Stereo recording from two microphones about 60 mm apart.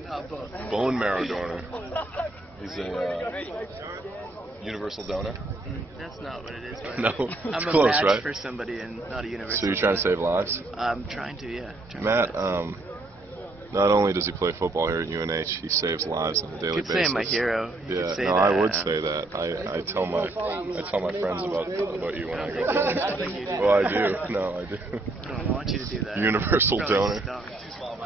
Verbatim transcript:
Bone marrow donor. He's a uh, universal donor. That's not what it is. But no, it's I'm close, a match right? for somebody and not a universal. So you're trying donor. to save lives? I'm trying to, yeah. Trying Matt, um, not only does he play football here at U N H, he saves lives on a daily basis. You could say I'm a hero. You yeah, no, that, I would um, say that. I, I tell my I tell my friends about about you when I go home. Well, I do. No, I do. I don't want you to do that. Universal donor.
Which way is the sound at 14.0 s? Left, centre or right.
Right.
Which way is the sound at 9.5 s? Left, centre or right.
Right.